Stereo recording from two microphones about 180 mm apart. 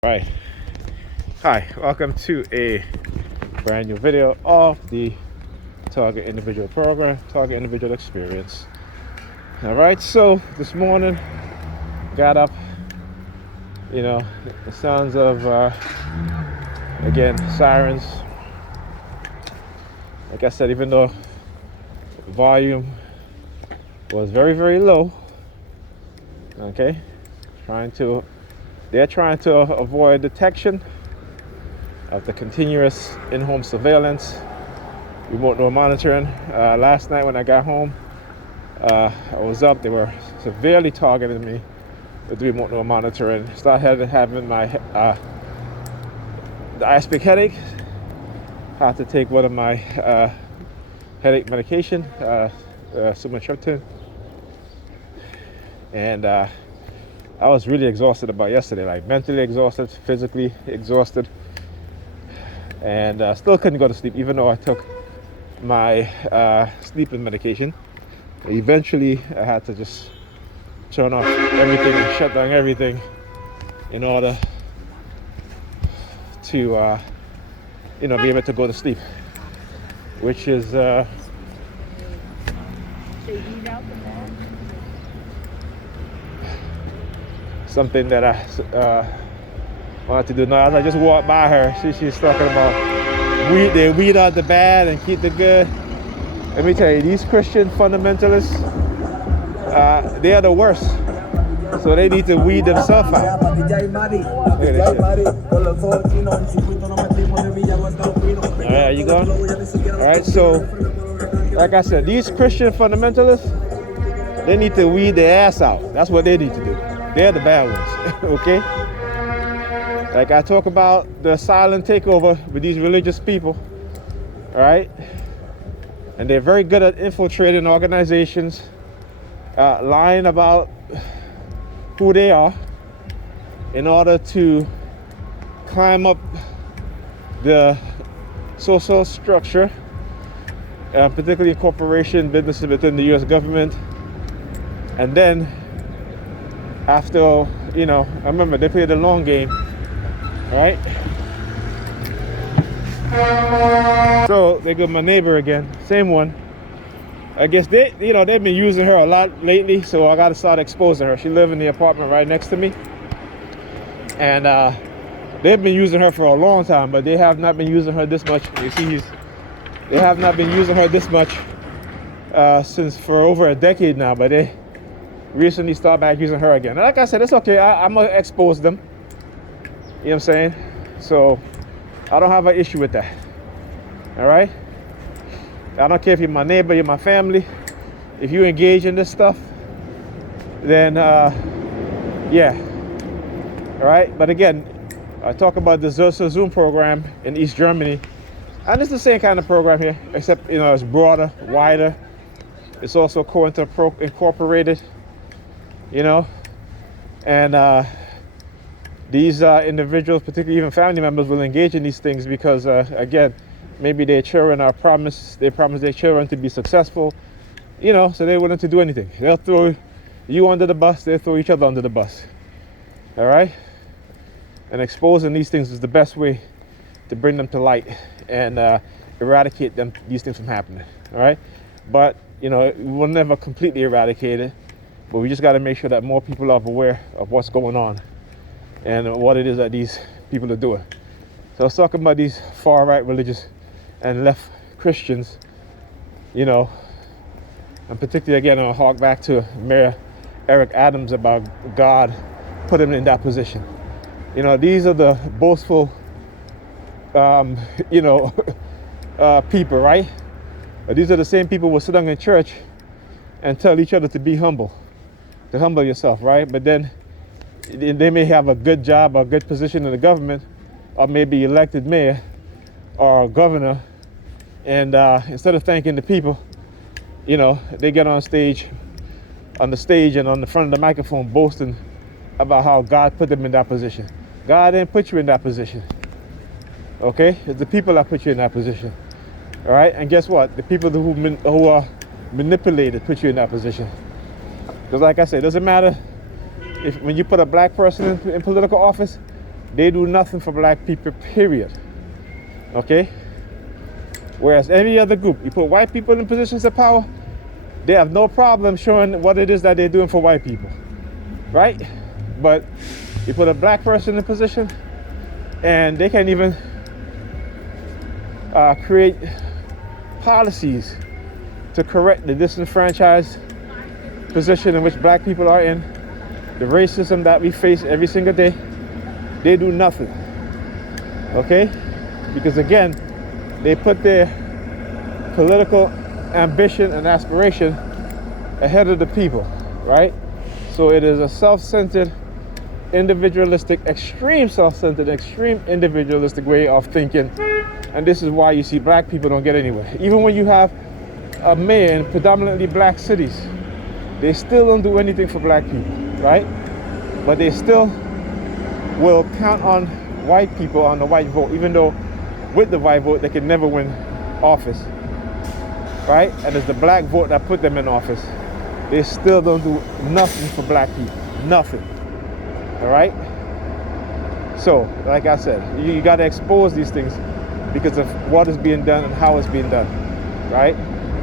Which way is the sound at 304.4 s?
55° right (ahead or behind).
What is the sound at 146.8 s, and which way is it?
Speech, 55° right (ahead or behind).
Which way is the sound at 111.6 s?
55° right (ahead or behind).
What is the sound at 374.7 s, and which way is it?
Speech, 55° right (ahead or behind).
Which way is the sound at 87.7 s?
50° right (ahead or behind).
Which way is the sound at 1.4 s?
15° right (ahead or behind).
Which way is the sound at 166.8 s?
55° right (ahead or behind).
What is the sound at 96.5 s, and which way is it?
Speech, 55° right (ahead or behind).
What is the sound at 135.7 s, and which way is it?
Speech, 55° right (ahead or behind).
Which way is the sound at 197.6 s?
45° right (ahead or behind).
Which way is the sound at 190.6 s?
55° right (ahead or behind).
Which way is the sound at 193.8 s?
50° right (ahead or behind).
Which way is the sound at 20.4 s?
55° right (ahead or behind).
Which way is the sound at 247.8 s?
50° right (ahead or behind).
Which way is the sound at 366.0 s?
50° right (ahead or behind).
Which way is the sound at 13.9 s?
50° right (ahead or behind).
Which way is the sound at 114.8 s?
55° right (ahead or behind).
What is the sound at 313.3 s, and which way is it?
Speech, 50° right (ahead or behind).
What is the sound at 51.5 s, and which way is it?
Speech, 50° right (ahead or behind).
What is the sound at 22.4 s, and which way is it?
Speech, 50° right (ahead or behind).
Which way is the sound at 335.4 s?
45° right (ahead or behind).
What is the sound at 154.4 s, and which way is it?
Speech, 40° right (ahead or behind).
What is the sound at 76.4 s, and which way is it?
Speech, 50° right (ahead or behind).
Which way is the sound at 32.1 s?
55° right (ahead or behind).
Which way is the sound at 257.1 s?
50° right (ahead or behind).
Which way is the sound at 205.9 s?
50° right (ahead or behind).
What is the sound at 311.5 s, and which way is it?
Speech, 55° right (ahead or behind).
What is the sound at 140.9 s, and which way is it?
Speech, 55° right (ahead or behind).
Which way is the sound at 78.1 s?
50° right (ahead or behind).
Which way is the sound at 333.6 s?
50° right (ahead or behind).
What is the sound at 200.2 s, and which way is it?
Speech, 55° right (ahead or behind).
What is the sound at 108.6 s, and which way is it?
Speech, 45° right (ahead or behind).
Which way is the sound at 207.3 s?
50° right (ahead or behind).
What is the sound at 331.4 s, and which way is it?
Speech, 50° right (ahead or behind).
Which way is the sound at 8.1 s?
40° right (ahead or behind).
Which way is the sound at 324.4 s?
55° right (ahead or behind).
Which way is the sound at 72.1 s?
55° right (ahead or behind).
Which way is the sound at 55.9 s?
50° right (ahead or behind).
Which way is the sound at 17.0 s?
50° right (ahead or behind).